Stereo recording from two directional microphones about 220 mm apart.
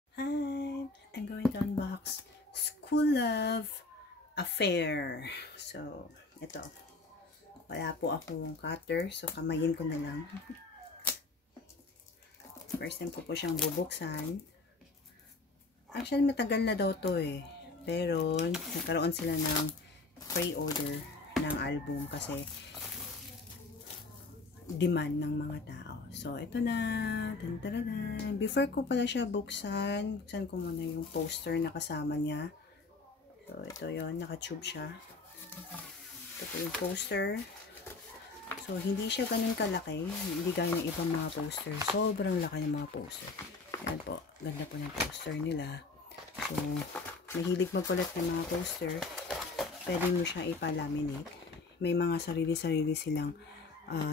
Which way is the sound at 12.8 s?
50° left (ahead or behind).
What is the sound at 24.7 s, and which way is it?
Speech, 50° left (ahead or behind).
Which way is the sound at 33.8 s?
50° left (ahead or behind).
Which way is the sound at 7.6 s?
50° left (ahead or behind).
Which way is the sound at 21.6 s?
50° left (ahead or behind).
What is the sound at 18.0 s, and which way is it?
Speech, 50° left (ahead or behind).